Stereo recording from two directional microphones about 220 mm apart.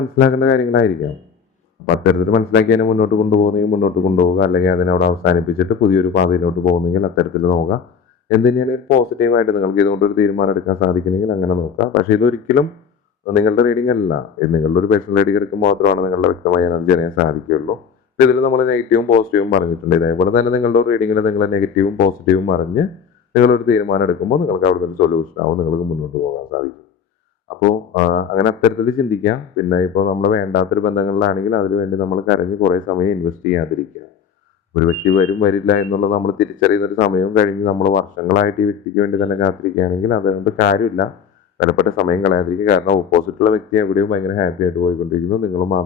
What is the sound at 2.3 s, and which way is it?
Speech, 45° left (ahead or behind).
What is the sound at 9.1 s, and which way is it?
Speech, 45° left (ahead or behind).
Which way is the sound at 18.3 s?
40° left (ahead or behind).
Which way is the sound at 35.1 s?
40° left (ahead or behind).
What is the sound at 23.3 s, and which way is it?
Speech, 40° left (ahead or behind).